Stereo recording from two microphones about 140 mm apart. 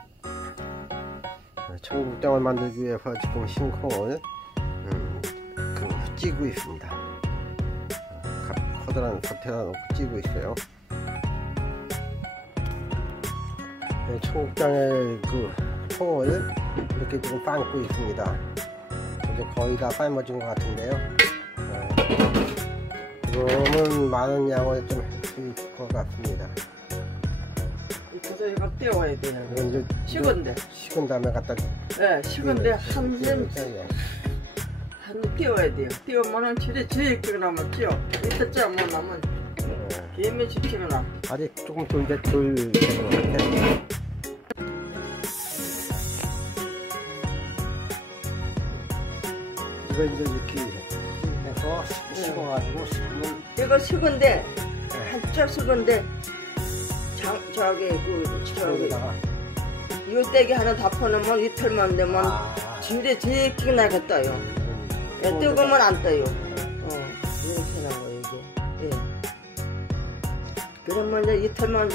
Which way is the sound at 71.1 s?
90° left.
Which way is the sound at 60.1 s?
90° left.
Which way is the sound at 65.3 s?
90° left.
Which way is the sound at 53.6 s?
90° left.